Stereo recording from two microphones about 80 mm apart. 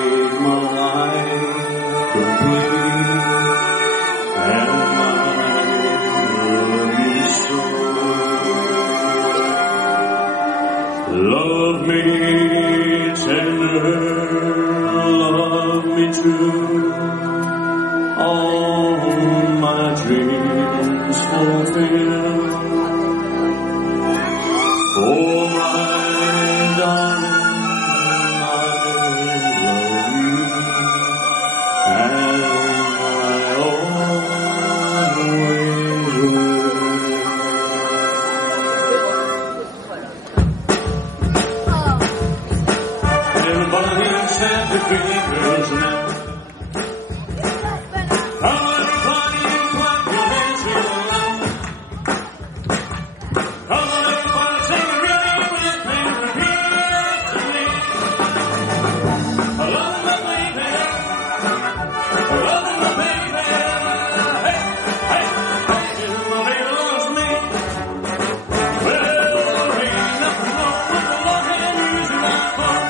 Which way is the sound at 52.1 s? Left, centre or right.
Left.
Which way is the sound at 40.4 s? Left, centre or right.
Left.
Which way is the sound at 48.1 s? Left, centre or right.
Left.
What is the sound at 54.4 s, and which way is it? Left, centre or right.
Music, left.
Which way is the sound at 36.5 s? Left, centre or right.
Left.